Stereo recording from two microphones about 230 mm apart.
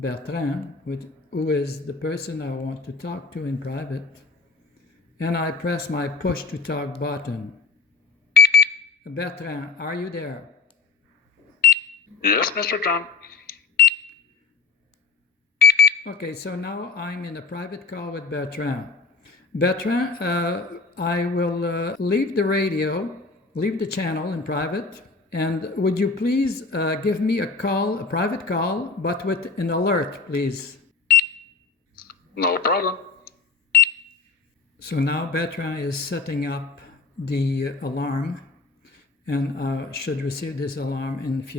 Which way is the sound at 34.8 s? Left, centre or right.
Left.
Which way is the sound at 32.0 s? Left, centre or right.
Left.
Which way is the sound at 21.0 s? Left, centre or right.
Left.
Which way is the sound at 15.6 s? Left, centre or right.
Left.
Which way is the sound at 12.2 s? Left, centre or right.
Left.